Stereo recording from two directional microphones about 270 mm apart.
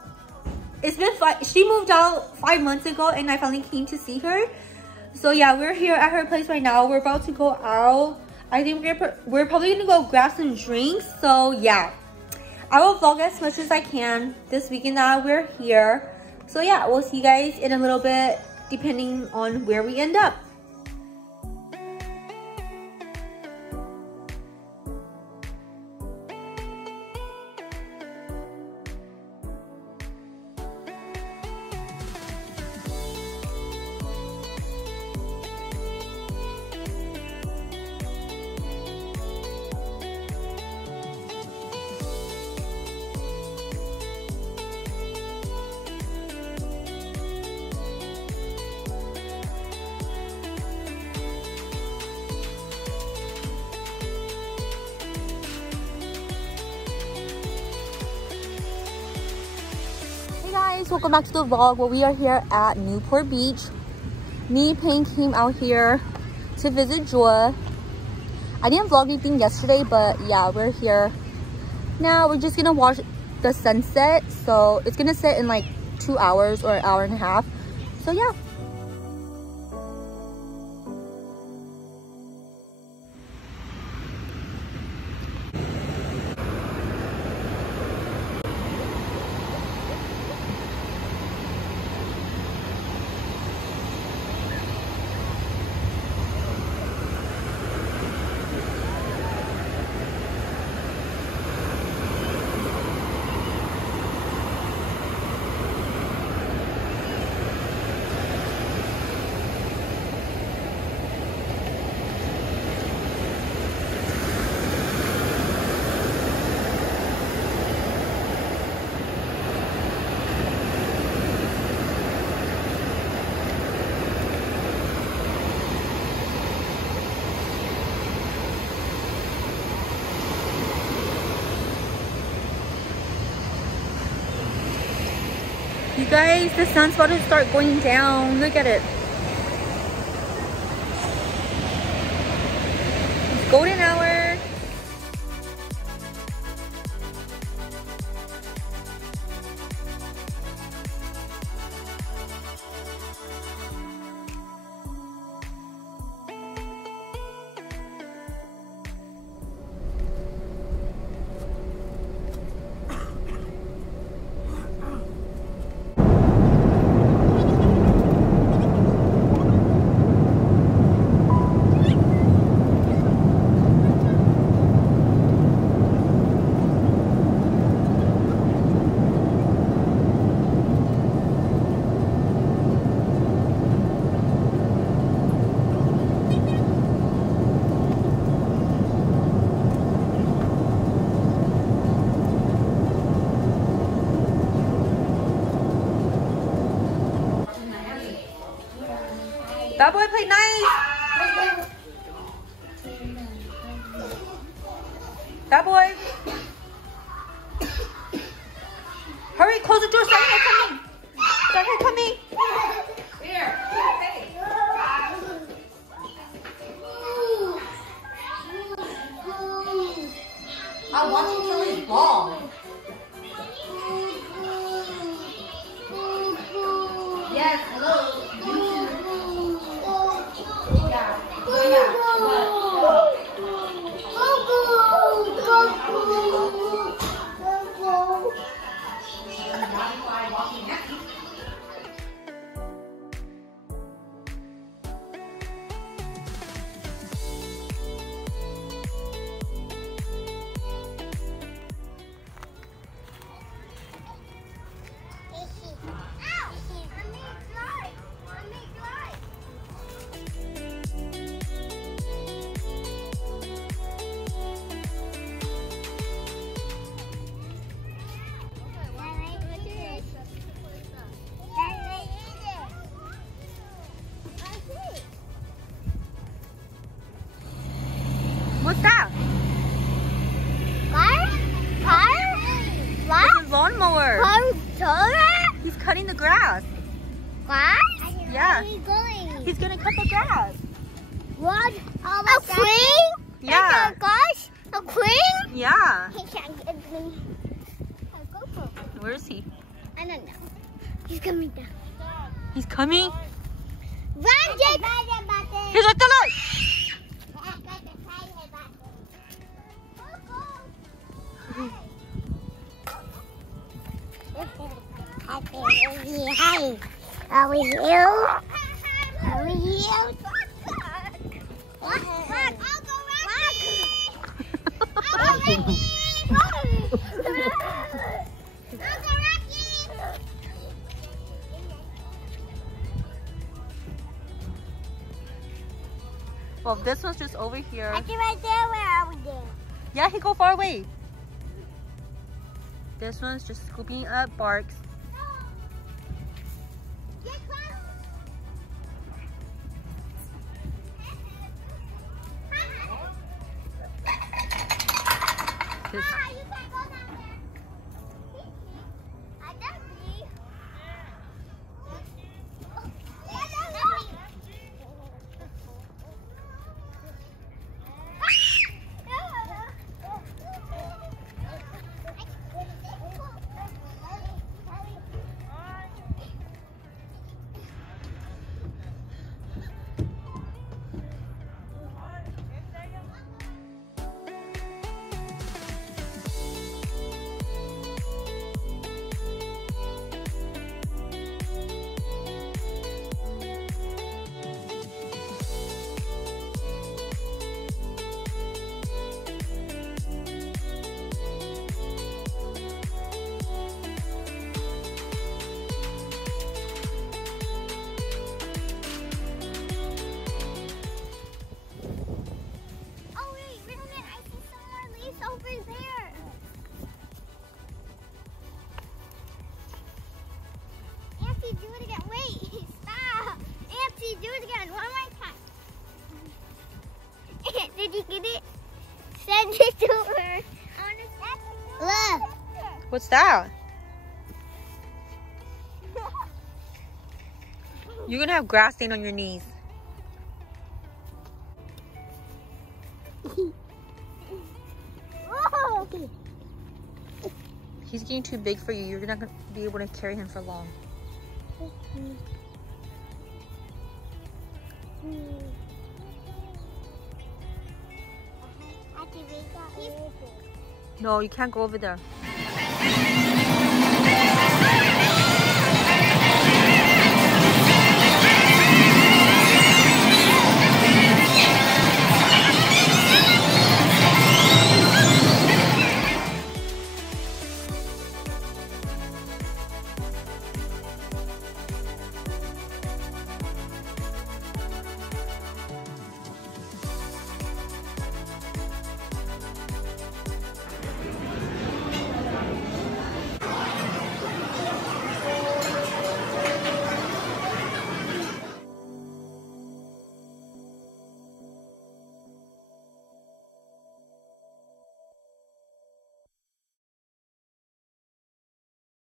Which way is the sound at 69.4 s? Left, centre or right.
Centre.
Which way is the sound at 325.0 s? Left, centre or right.
Right.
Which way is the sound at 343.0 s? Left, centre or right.
Centre.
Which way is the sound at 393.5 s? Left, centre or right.
Centre.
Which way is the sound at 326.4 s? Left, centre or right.
Centre.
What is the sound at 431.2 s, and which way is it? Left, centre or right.
Music, centre.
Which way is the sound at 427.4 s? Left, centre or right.
Centre.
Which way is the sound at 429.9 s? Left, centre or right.
Right.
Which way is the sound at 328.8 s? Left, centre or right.
Right.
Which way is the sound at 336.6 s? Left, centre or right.
Centre.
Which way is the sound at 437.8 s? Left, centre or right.
Centre.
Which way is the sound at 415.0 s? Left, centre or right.
Centre.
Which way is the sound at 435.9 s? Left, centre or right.
Centre.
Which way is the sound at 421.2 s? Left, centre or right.
Centre.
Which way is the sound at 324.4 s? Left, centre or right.
Centre.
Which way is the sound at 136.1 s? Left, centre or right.
Centre.